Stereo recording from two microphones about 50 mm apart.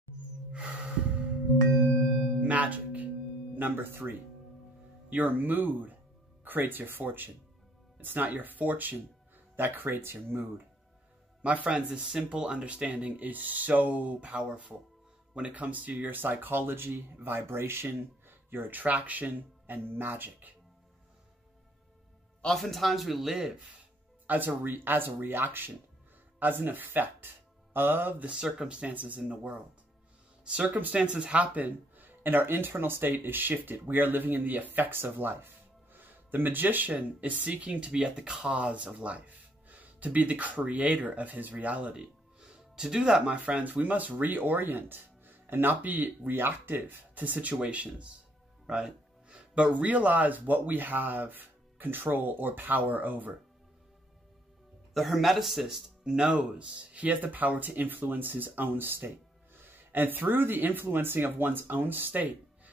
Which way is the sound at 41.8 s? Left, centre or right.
Right.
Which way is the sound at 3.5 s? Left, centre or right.
Right.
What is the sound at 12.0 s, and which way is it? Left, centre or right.
Speech, centre.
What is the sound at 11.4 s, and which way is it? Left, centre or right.
Speech, right.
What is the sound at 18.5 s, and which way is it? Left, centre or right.
Speech, right.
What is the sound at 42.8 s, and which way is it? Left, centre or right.
Speech, centre.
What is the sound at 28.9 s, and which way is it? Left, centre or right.
Speech, right.